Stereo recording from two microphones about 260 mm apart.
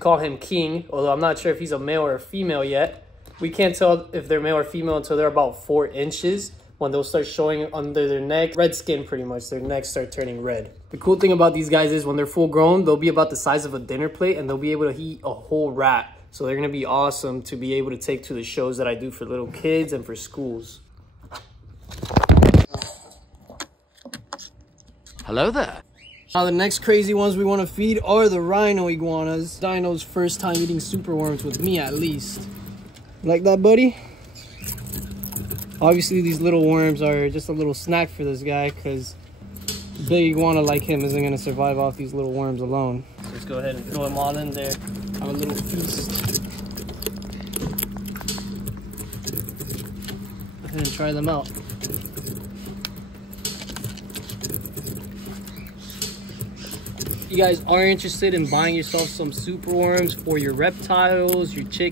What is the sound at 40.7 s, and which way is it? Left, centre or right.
Speech, right.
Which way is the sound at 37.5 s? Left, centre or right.
Right.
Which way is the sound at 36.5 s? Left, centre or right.
Right.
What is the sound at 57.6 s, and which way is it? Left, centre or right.
Speech, right.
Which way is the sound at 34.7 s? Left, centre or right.
Centre.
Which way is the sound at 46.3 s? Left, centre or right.
Centre.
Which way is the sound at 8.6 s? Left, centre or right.
Right.